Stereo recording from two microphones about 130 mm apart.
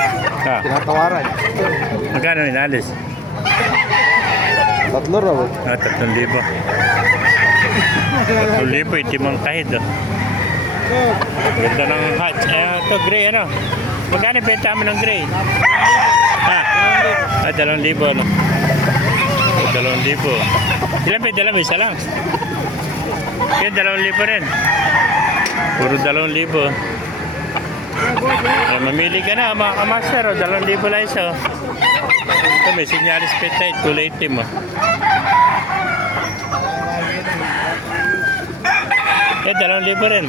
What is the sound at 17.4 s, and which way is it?
Speech, 75° right (ahead or behind).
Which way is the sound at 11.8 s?
60° right (ahead or behind).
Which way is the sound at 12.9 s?
40° right (ahead or behind).